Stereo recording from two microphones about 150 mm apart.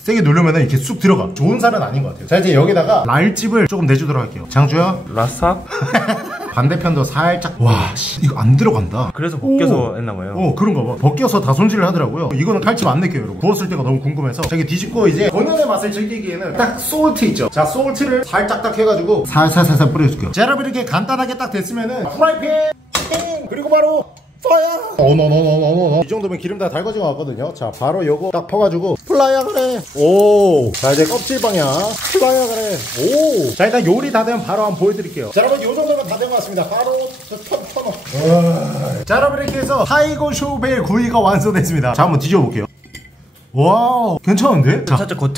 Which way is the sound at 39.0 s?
5° right (ahead or behind).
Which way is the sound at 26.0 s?
5° right (ahead or behind).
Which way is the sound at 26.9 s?
25° left (ahead or behind).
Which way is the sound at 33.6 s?
5° right (ahead or behind).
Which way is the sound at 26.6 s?
15° left (ahead or behind).